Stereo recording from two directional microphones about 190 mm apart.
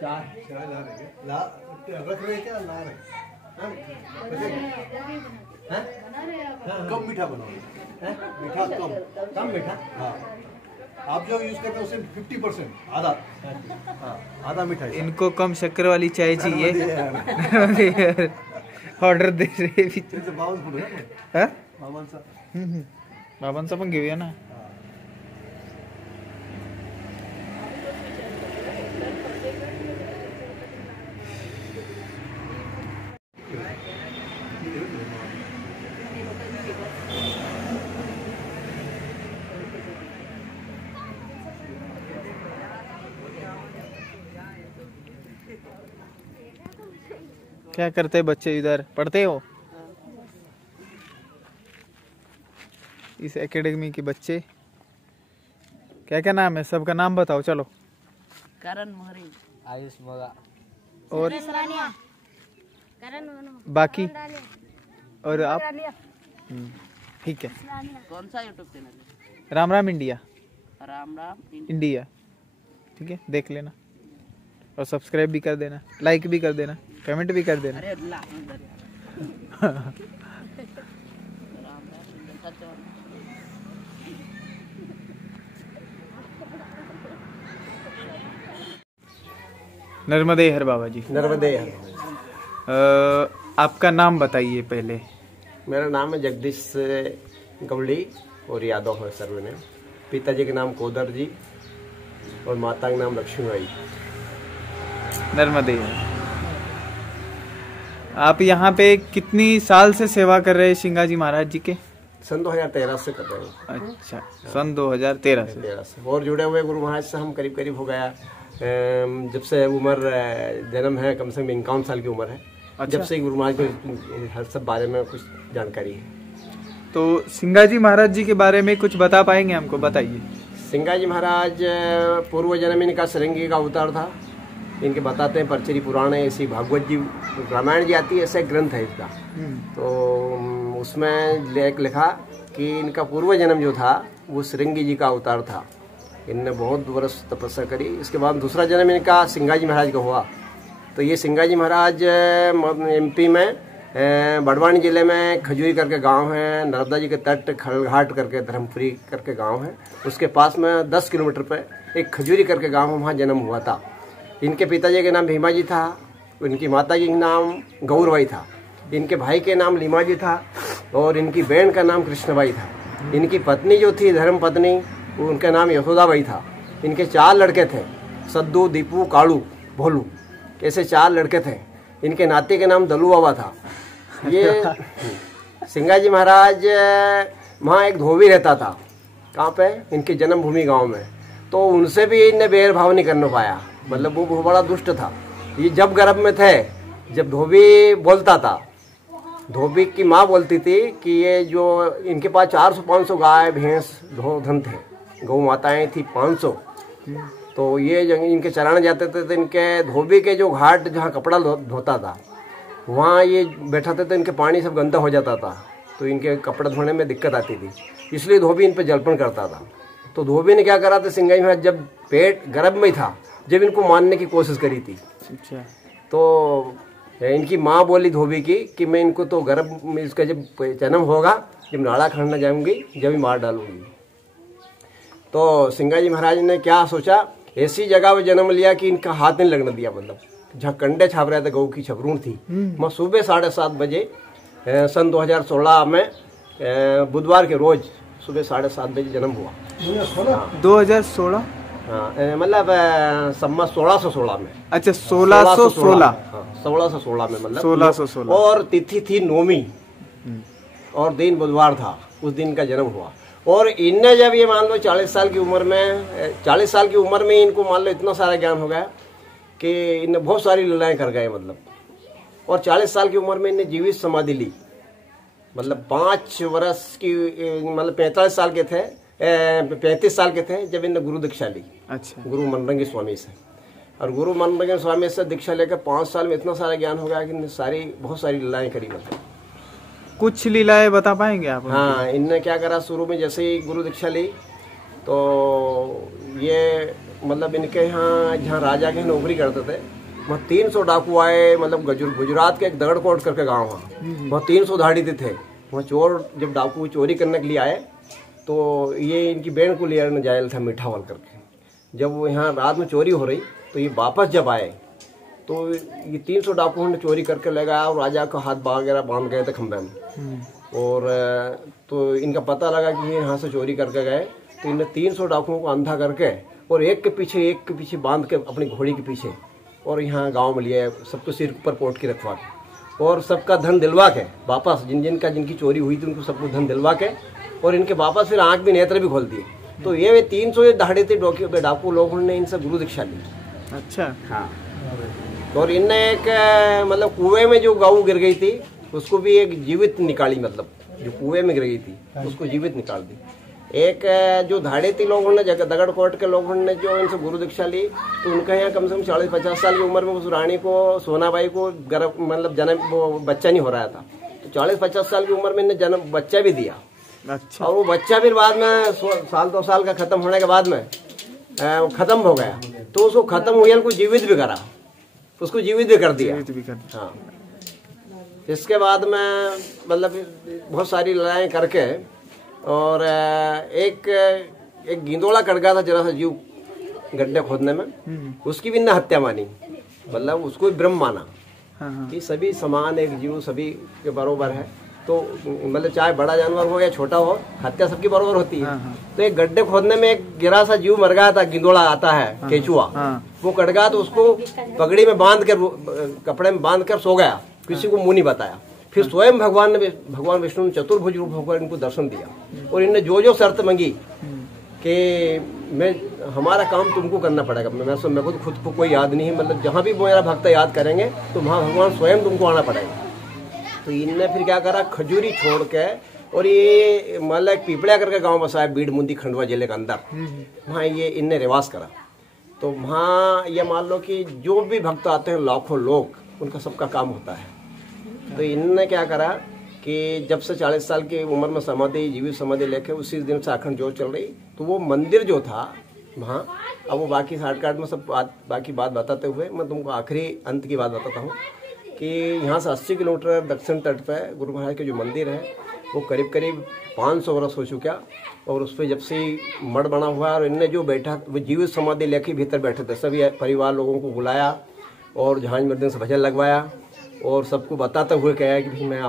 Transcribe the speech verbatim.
चाय चाय ला रहे हैं ला रख रहे हैं क्या ला रहे हैं हैं कम मीठा बनाओ हैं मीठा कम कम मीठा हाँ आप जो यूज करते हैं उससे फिफ्टी परसेंट आधा हाँ आधा मीठा इनको कम शक्कर वाली चाय चाहिए ऑर्डर दे रहे हैं बाबांचा पण घेऊया ना क्या करते हैं बच्चे इधर पढ़ते हो इस एकेडमी के बच्चे क्या क्या नाम है सबका नाम बताओ चलो करण मोहरी आयुष मोगा और बाकी और आप ठीक है कौन सा YouTube channel Ram Ram India Ram Ram India ठीक है देख लेना और सब्सक्राइब भी कर देना लाइक भी कर देना कमेंट भी कर देना नर्मदे हर बाबा जी नर्मदे हर आपका नाम बताइए पहले मेरा नाम है जगदीश गवड़ी और यादव है सर मैंने पिताजी के नाम कोदर जी और माता का नाम लक्ष्मीबाई नर्मदे आप यहाँ पे कितनी साल से सेवा कर रहे हैं सिंगाजी महाराज जी के सन दो हज़ार तेरह से कर रहे हैं अच्छा सन दो हज़ार तेरह से तेरह से और जुड़े हुए गुरु महाराज से हम करीब करीब हो गया जब से उम्र जन्म है कम से कम इक्यावन साल की उम्र है अच्छा। जब से गुरु महाराज को हर सब बारे में कुछ जानकारी है तो सिंगाजी महाराज जी के बारे में कुछ बता पाएंगे हमको बताइए सिंगाजी महाराज पूर्व जन्म इनका सरंगी का अवतार था इनके बताते हैं परचरी पुराण है ऐसी भागवत जी रामायण जी आती है ऐसा ग्रंथ है इसका तो उसमें लेख लिखा कि इनका पूर्व जन्म जो था वो सिरंगी जी का अवतार था इनने बहुत वर्ष तपस्या करी इसके बाद दूसरा जन्म इनका सिंगाजी महाराज का हुआ तो ये सिंगाजी महाराज एमपी में बड़वानी जिले में खजूरी करके गांव है नर्मदा जी के तट खलघाट करके धर्मपुरी करके गांव है उसके पास में दस किलोमीटर पे एक खजूरी करके गांव वहाँ जन्म हुआ था इनके पिताजी के नाम भीमा जी था इनकी माता जी का नाम गौरबाई था इनके भाई के नाम लीमा जी था और इनकी बहन का नाम कृष्णबाई था इनकी पत्नी जो थी धर्म पत्नी उनका नाम यशोदाबाई था इनके चार लड़के थे सद्दू दीपू कालू भोलू ऐसे चार लड़के थे इनके नाते के नाम दलू बाबा था ये सिंगाजी महाराज वहाँ एक धोबी रहता था कहाँ पे इनकी जन्मभूमि गांव में तो उनसे भी इनने बैर भाव नहीं करना पाया मतलब वो बहुत बड़ा दुष्ट था ये जब गर्भ में थे जब धोबी बोलता था धोबी की माँ बोलती थी कि ये जो इनके पास चार सौ पाँच सौ गाय भैंस धन थे गौ माताएं थी पाँच सौ तो ये इनके चराने जाते थे तो इनके धोबी के जो घाट जहाँ कपड़ा धोता था वहाँ ये बैठाते थे इनके पानी सब गंदा हो जाता था तो इनके कपड़े धोने में दिक्कत आती थी इसलिए धोबी इन पर जलपन करता था तो धोबी ने क्या करा था सिंगाजी महाराज जब पेट गर्भ में था जब इनको मारने की कोशिश करी थी अच्छा तो इनकी माँ बोली धोबी की कि मैं इनको तो गर्भ में इसका जब जन्म होगा जब नाड़ा खड़ना जाऊंगी जब ही मार डालूंगी तो सिंगाजी महाराज ने क्या सोचा, ऐसी जगह पे जन्म लिया कि इनका हाथ नहीं लगने दिया, मतलब जहाँ कंडे छाप रहे थे, गऊ की छपरून थी। मैं सुबह साढ़े सात बजे सन दो हजार सोलह में बुधवार के रोज सुबह साढ़े सात बजे जन्म हुआ। दो हजार सोलह हाँ, मतलब सम्मत सोलह सौ सोलह में। अच्छा, सोलह सौ सोलह सोलह सौ सोलह में, मतलब सोलह सौ सोलह। और तिथि थी नौमी और दिन बुधवार था, उस दिन का जन्म हुआ। और इनने जब ये मान लो चालीस साल की उम्र में चालीस साल की उम्र में इनको मान लो इतना सारा ज्ञान हो गया कि इनने बहुत सारी लीलाएं कर गए, मतलब। और चालीस साल की उम्र में इन्हें जीवित समाधि ली, मतलब पाँच वर्ष की, मतलब पैंतालीस साल के थे, पैंतीस साल के थे जब इन्हें गुरु दीक्षा ली। अच्छा। गुरु मनरंगी स्वामी से। और गुरु मनरंगी स्वामी से दीक्षा लेकर पाँच साल में इतना सारा ज्ञान हो गया कि सारी बहुत सारी लीलाएं करी, मतलब। कुछ लीलाएं बता पाएंगे आप? हाँ, इनने क्या करा, शुरू में जैसे ही गुरु दीक्षा ली तो ये मतलब इनके यहाँ जहाँ राजा की नौकरी करते थे वहाँ तीन सौ डाकू आए, मतलब गुजरात के एक दगड़कोट करके गाँव, वहाँ वहाँ तीन सौ धाड़ी थे। वहाँ चोर जब डाकू चोरी करने के लिए आए तो ये इनकी बहन को लिया जायल था मीठावल करके। जब वो यहाँ रात में चोरी हो रही तो ये वापस जब आए तो ये तीन सौ डाकू ने चोरी करके ले गया और राजा का हाथ वगैरह बांध गए थे खंबे में। और तो इनका पता लगा कि ये यहाँ से चोरी करके गए, तो इन्हें तीन सौ डाकुओं को अंधा करके और एक के पीछे एक के पीछे बांध के अपनी घोड़ी के पीछे और यहाँ गांव में लिया, सबको सिर पर पोट के रखवा के और सबका धन दिलवा के वापस, जिन जिन का जिनकी चोरी हुई थी उनको सबको धन दिलवा के और इनके वापस फिर आँख भी नेत्र भी खोल दिए। तो ये तीन सौ धाड़े थे डाकू लोगों ने इनसे गुरु दीक्षा ली। अच्छा। हाँ। और इनने एक मतलब कुएं में जो गऊ गिर गई थी उसको भी एक जीवित निकाली, मतलब जो कुएं में गिर गई थी उसको जीवित निकाल दी। एक जो धाड़े थी लोगों ने, जगह दगड़कोट के लोगों ने जो इनसे गुरु दीक्षा ली तो उनके यहाँ कम से कम चालीस पचास साल की उम्र में उस रानी को, सोनाबाई को गर्भ मतलब जन्म वो बच्चा नहीं हो रहा था, तो चालीस पचास साल की उम्र में इन्हें जन्म बच्चा भी दिया। अच्छा। और वो बच्चा फिर बाद में साल दो साल का खत्म होने के बाद में वो खत्म हो गया, तो उसको खत्म हुए को जीवित भी करा, उसको जीवित भी कर दिया। भी कर। हाँ। इसके बाद में मतलब बहुत सारी लड़ाई करके और एक एक गिंदोला कट गया था जरा सा जीव गड्ढे खोदने में, उसकी भी इन्हें हत्या मानी, मतलब उसको ब्रह्म माना। हाँ। कि सभी समान एक जीव सभी के बराबर है, तो मतलब चाहे बड़ा जानवर हो या छोटा हो, हत्या सबकी बराबर होती है। हाँ। तो एक गड्ढे खोदने में एक गिरा सा जीव मर गया था, गिंदोला आता है। हाँ। केचुआ। हाँ। वो कट गया तो उसको पगड़ी में बांध कर, कपड़े में बांध कर सो गया, किसी को मुंह नहीं बताया। फिर स्वयं भगवान ने, भगवान विष्णु ने चतुर्भुज रूप होकर इनको दर्शन दिया और इन्हें जो जो शर्त मांगी कि मैं हमारा काम तुमको करना पड़ेगा, मैं मेरे को तो खुद को कोई याद नहीं है, मतलब जहाँ भी मेरा भक्त याद करेंगे तो वहाँ भगवान स्वयं तुमको आना पड़ेगा। तो इनने फिर क्या करा, खजूरी छोड़ के और ये मतलब एक पीपड़ा करके गांव बसाया बीड़ मुंदी खंडवा जिले के अंदर, वहाँ ये इनने रिवास करा। तो वहाँ ये मान लो कि जो भी भक्त आते हैं लाखों लोग, उनका सबका काम होता है। तो इनने क्या करा कि जब से चालीस साल की उम्र में समाधि, जीवित समाधि लेके उसी दिन से अखंड ज्योत चल रही, तो वो मंदिर जो था वहाँ, अब वो बाकी शॉर्टकट में सब बात बाकी बात बताते हुए मैं तुमको आखिरी अंत की बात बताता हूँ कि यहाँ से अस्सी किलोमीटर दक्षिण तट पे गुरु महाराज के जो मंदिर है वो करीब करीब पाँच सौ वर्ष हो चुका, और उस पर जब से मठ बना हुआ है और इनने जो बैठा वो जीवित समाधि लेके भीतर बैठे थे, सभी परिवार लोगों को बुलाया और जहाज मर्दन से भजन लगवाया और सबको बताते हुए कहा कि भाई मैं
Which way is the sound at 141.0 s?
5° left (ahead or behind).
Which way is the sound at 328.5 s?
5° left (ahead or behind).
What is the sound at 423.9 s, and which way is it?
A man's voice, 5° left (ahead or behind).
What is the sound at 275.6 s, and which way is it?
Speech, 5° left (ahead or behind).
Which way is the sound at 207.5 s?
5° left (ahead or behind).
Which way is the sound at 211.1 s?
Centre (ahead or behind).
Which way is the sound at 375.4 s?
Centre (ahead or behind).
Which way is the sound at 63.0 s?
5° right (ahead or behind).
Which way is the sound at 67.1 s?
5° left (ahead or behind).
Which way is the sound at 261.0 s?
Centre (ahead or behind).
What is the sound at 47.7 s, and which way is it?
Speech, 5° left (ahead or behind).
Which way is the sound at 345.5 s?
Centre (ahead or behind).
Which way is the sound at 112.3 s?
10° left (ahead or behind).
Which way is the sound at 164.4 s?
5° left (ahead or behind).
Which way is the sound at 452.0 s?
Centre (ahead or behind).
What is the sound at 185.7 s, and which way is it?
Speech, centre (ahead or behind).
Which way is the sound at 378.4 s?
5° right (ahead or behind).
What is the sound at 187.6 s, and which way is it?
Speech, centre (ahead or behind).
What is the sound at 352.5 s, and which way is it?
Speech, 5° left (ahead or behind).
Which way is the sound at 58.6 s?
10° left (ahead or behind).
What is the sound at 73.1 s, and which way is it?
Speech, centre (ahead or behind).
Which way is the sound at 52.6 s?
5° left (ahead or behind).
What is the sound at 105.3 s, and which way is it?
Speech, 5° right (ahead or behind).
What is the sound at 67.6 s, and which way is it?
Speech, 10° left (ahead or behind).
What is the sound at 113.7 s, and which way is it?
Speech, 5° right (ahead or behind).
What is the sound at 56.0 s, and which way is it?
Speech, 10° right (ahead or behind).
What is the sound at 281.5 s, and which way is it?
A man's voice, centre (ahead or behind).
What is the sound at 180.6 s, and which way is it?
Speech, centre (ahead or behind).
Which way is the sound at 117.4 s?
Centre (ahead or behind).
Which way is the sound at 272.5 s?
5° left (ahead or behind).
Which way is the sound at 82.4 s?
25° left (ahead or behind).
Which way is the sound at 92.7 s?
Centre (ahead or behind).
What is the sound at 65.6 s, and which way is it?
Speech, 15° left (ahead or behind).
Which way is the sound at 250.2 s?
25° left (ahead or behind).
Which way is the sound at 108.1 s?
5° left (ahead or behind).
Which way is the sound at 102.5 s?
10° right (ahead or behind).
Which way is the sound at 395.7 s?
Centre (ahead or behind).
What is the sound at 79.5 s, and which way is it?
Speech, centre (ahead or behind).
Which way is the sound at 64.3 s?
15° left (ahead or behind).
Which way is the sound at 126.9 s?
5° right (ahead or behind).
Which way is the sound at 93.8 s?
5° right (ahead or behind).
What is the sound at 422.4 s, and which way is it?
A man's voice, 10° left (ahead or behind).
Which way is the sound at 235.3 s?
Centre (ahead or behind).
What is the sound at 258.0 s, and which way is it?
Speech, centre (ahead or behind).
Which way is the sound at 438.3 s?
5° left (ahead or behind).